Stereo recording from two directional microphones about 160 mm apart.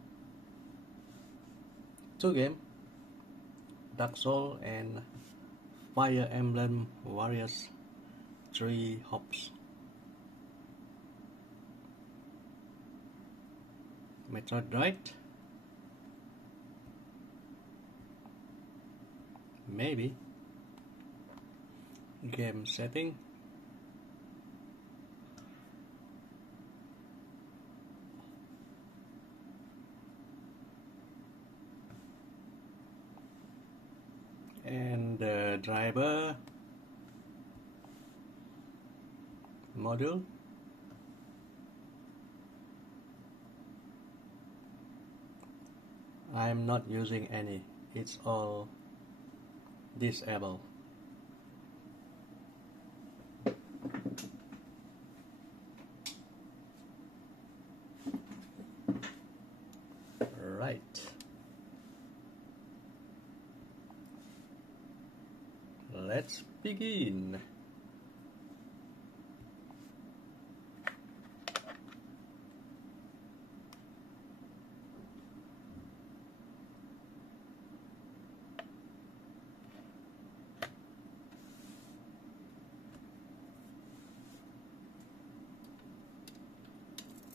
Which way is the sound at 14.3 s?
45° right (ahead or behind).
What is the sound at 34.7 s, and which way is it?
Mantra, 45° right (ahead or behind).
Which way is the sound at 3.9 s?
30° right (ahead or behind).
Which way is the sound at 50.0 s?
30° right (ahead or behind).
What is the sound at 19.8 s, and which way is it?
Speech, 45° right (ahead or behind).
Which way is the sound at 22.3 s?
45° right (ahead or behind).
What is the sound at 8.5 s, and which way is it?
Speech, 45° right (ahead or behind).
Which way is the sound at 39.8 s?
40° right (ahead or behind).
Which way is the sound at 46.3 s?
35° right (ahead or behind).